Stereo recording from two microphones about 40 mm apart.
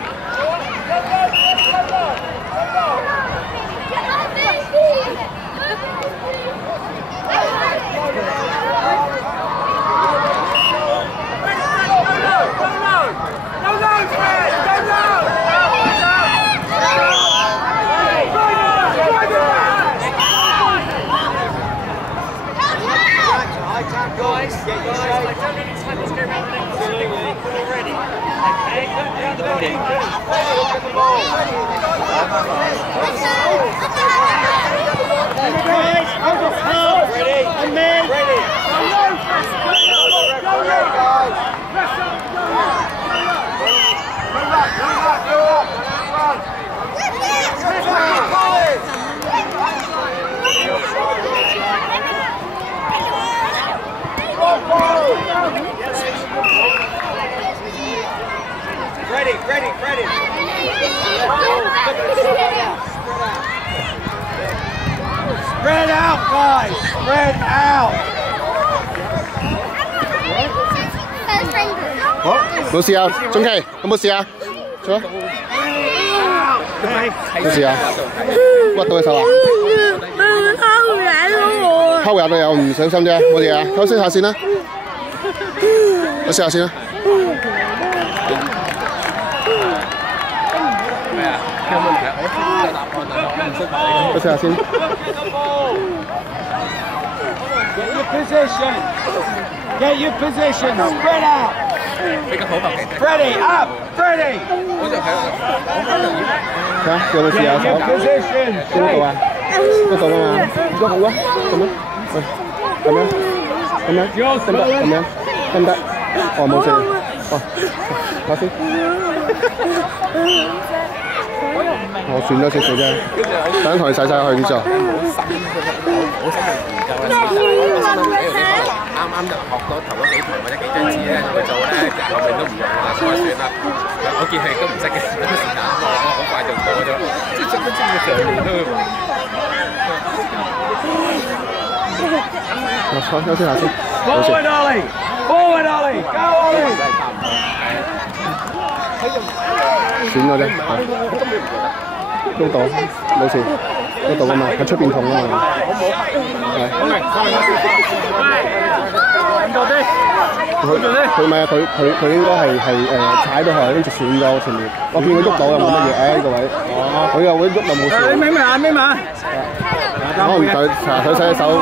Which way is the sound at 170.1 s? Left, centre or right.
Right.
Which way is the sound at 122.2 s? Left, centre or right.
Right.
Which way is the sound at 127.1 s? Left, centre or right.
Right.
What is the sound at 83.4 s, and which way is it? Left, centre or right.
Speech, right.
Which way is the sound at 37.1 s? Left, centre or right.
Right.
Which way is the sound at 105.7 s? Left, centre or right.
Right.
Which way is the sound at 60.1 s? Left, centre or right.
Right.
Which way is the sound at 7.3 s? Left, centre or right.
Right.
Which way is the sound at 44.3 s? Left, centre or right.
Right.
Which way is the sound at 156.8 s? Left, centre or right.
Right.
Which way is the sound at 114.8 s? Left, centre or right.
Right.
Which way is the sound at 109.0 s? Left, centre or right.
Right.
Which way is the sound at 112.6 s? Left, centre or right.
Right.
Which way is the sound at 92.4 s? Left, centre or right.
Right.